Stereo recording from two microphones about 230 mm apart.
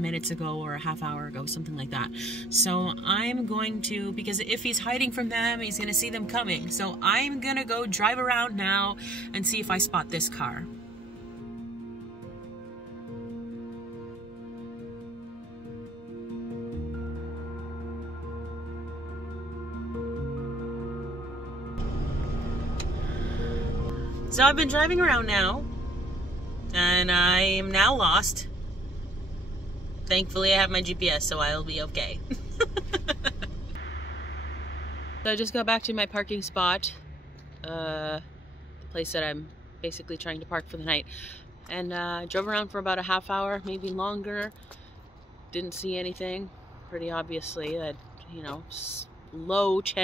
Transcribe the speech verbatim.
minutes ago or a half hour ago, something like that. So I'm going to, because if he's hiding from them, he's gonna see them coming. So I'm gonna go drive around now and see if I spot this car. So I've been driving around now, and I am now lost. Thankfully I have my G P S, so I'll be okay. So I just got back to my parking spot, uh, the place that I'm basically trying to park for the night, and uh, drove around for about a half hour, maybe longer. Didn't see anything. Pretty obviously that, you know, low chance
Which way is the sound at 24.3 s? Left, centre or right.
Centre.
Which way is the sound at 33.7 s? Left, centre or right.
Left.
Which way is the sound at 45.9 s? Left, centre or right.
Centre.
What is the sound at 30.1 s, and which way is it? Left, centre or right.
Speech, centre.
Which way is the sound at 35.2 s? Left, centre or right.
Centre.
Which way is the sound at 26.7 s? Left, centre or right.
Centre.